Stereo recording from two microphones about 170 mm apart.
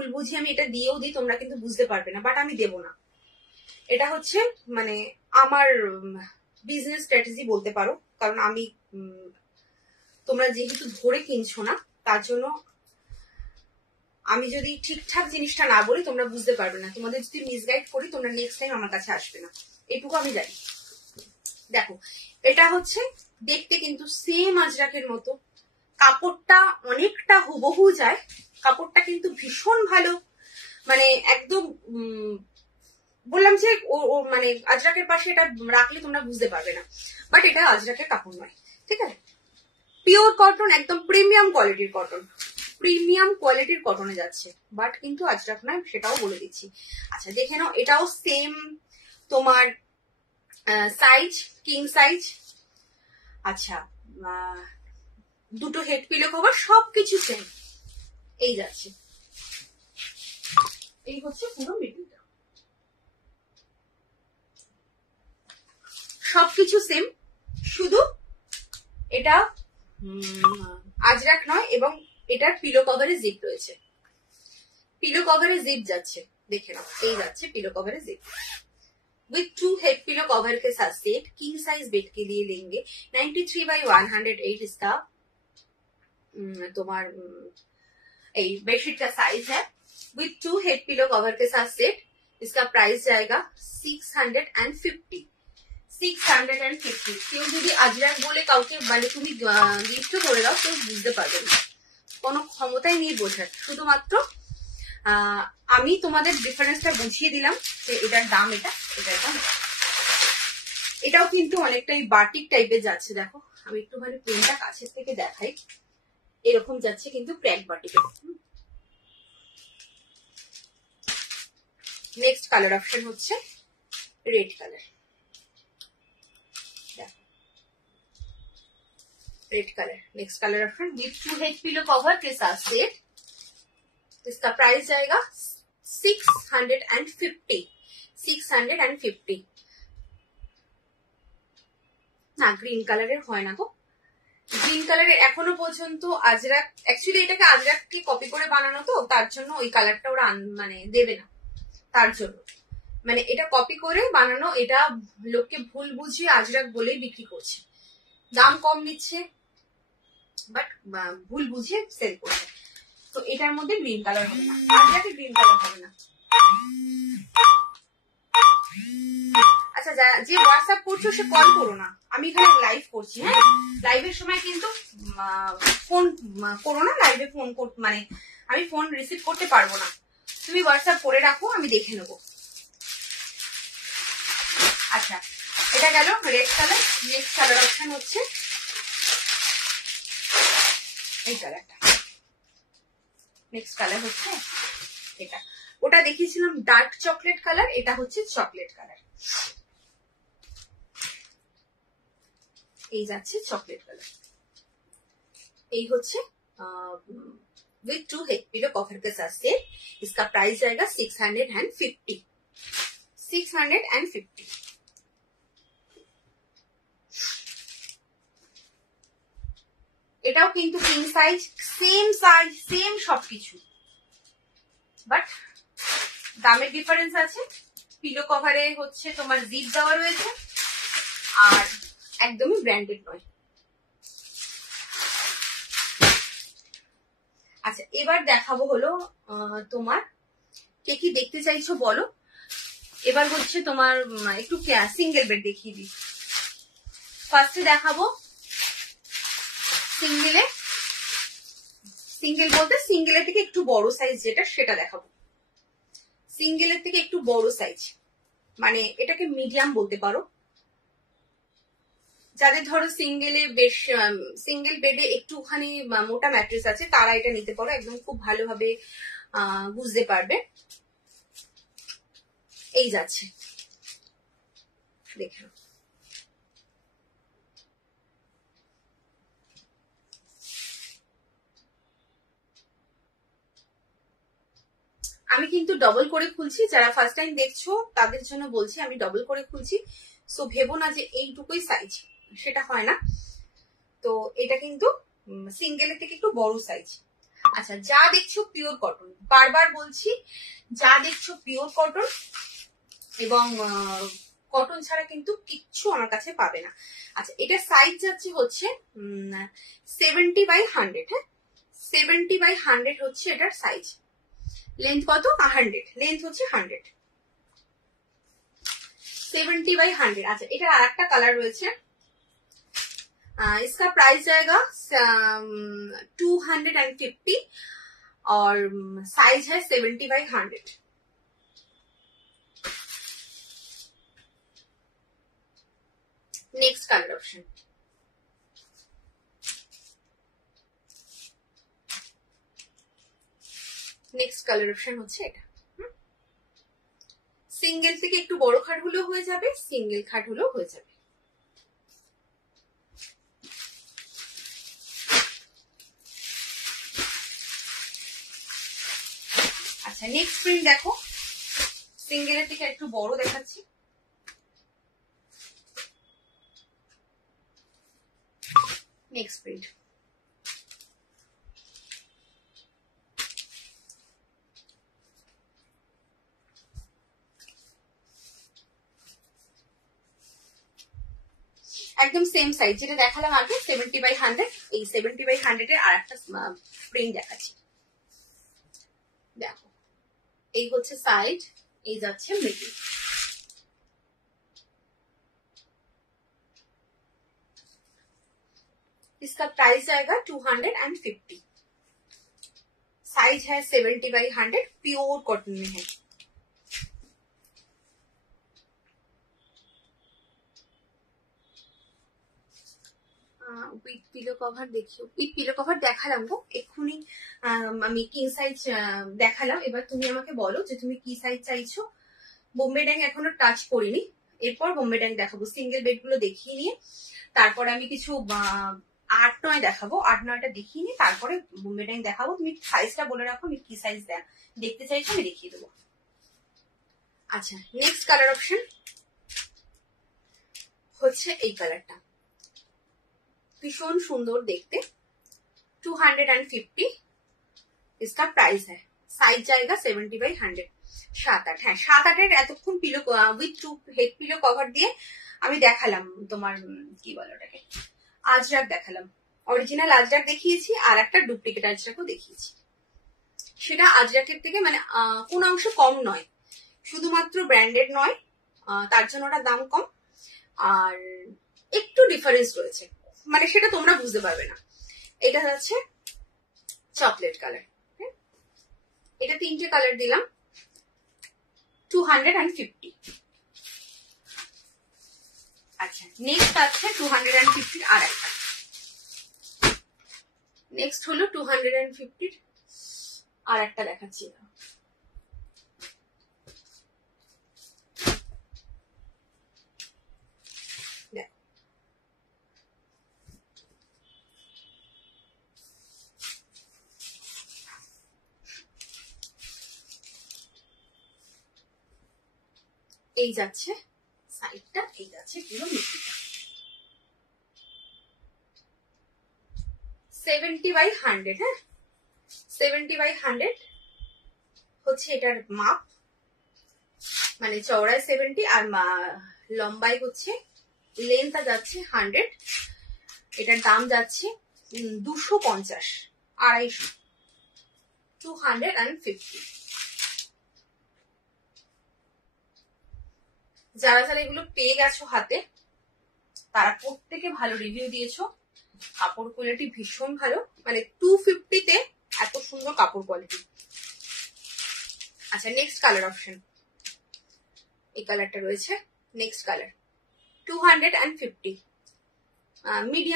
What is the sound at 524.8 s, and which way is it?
A woman's voice, 20° right (ahead or behind).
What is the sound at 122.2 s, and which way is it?
Speech, 15° right (ahead or behind).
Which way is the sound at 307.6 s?
20° right (ahead or behind).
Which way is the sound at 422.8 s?
20° right (ahead or behind).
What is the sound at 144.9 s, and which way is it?
A woman's voice, 25° right (ahead or behind).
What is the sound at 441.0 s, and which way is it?
A woman's voice, 20° right (ahead or behind).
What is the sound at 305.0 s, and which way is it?
Speech, 20° right (ahead or behind).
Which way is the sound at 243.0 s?
5° right (ahead or behind).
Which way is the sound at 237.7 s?
15° right (ahead or behind).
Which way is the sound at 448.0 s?
20° right (ahead or behind).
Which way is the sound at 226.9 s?
10° right (ahead or behind).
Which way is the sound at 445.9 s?
20° right (ahead or behind).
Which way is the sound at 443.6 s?
20° right (ahead or behind).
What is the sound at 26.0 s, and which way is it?
A child's voice, 20° right (ahead or behind).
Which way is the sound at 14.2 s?
20° right (ahead or behind).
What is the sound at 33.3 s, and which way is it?
Speech, 20° right (ahead or behind).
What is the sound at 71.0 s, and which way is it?
A woman's voice, 20° right (ahead or behind).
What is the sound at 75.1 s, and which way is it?
A woman's voice, 20° right (ahead or behind).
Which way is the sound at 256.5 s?
15° right (ahead or behind).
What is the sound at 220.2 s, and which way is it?
A child's voice, 20° right (ahead or behind).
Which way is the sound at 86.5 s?
20° right (ahead or behind).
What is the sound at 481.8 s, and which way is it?
A woman's voice, 20° right (ahead or behind).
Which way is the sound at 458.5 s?
20° right (ahead or behind).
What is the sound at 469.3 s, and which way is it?
A woman's voice, 20° right (ahead or behind).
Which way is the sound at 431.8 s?
20° right (ahead or behind).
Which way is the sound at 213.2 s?
15° right (ahead or behind).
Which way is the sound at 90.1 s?
15° right (ahead or behind).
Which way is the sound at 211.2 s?
20° right (ahead or behind).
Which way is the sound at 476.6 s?
20° right (ahead or behind).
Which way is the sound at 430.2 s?
Centre (ahead or behind).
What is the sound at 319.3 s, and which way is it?
A woman's voice, 20° right (ahead or behind).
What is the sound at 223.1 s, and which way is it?
Speech, centre (ahead or behind).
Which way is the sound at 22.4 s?
20° right (ahead or behind).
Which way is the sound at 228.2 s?
10° right (ahead or behind).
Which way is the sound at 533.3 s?
20° right (ahead or behind).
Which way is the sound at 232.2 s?
20° right (ahead or behind).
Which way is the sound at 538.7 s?
20° right (ahead or behind).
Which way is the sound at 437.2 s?
25° right (ahead or behind).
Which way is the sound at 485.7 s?
5° right (ahead or behind).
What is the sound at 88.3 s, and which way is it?
A woman's voice, 10° right (ahead or behind).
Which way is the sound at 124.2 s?
25° right (ahead or behind).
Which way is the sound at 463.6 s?
20° right (ahead or behind).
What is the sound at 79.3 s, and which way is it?
A woman's voice, 20° right (ahead or behind).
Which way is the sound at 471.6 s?
20° right (ahead or behind).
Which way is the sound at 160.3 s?
20° right (ahead or behind).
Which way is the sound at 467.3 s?
20° right (ahead or behind).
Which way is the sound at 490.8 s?
20° right (ahead or behind).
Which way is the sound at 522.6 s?
20° right (ahead or behind).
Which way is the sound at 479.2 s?
20° right (ahead or behind).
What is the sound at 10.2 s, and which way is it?
Speech, 20° right (ahead or behind).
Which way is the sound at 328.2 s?
20° right (ahead or behind).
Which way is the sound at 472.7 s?
20° right (ahead or behind).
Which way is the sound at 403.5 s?
20° right (ahead or behind).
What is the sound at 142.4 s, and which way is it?
Speech, 20° right (ahead or behind).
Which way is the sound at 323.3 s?
20° right (ahead or behind).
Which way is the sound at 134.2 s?
25° right (ahead or behind).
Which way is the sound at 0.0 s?
20° right (ahead or behind).